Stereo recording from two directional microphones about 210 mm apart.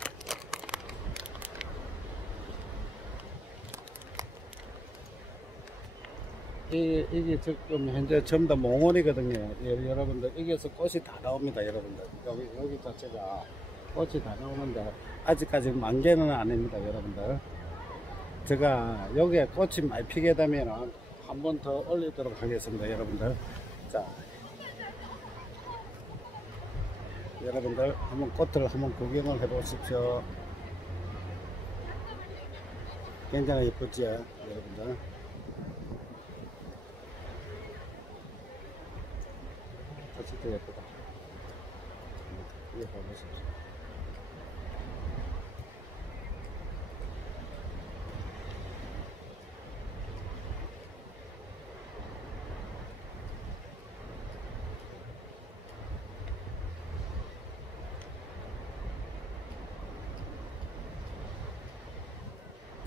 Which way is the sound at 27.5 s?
10° left (ahead or behind).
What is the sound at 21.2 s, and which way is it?
Speech, 5° left (ahead or behind).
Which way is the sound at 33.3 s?
15° left (ahead or behind).